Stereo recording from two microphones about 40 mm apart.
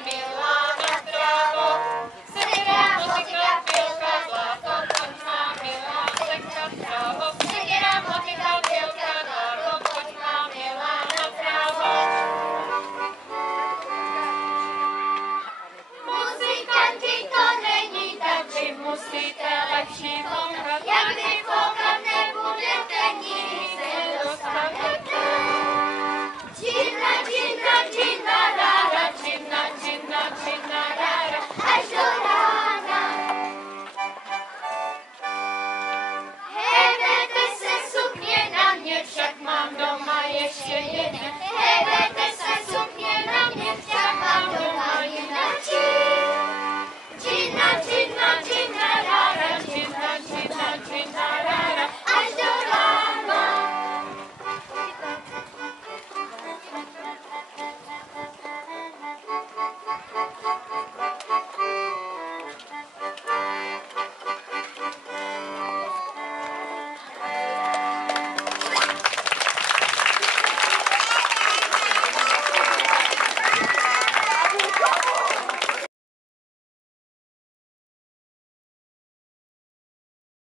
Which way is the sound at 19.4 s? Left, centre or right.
Centre.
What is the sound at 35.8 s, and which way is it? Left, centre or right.
Music, centre.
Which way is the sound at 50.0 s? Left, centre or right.
Centre.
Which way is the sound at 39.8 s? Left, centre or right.
Centre.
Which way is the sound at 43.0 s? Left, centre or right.
Centre.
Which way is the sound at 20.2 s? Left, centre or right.
Centre.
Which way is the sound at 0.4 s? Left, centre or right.
Centre.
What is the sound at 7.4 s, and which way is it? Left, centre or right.
Child singing, centre.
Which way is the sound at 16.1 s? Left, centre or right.
Centre.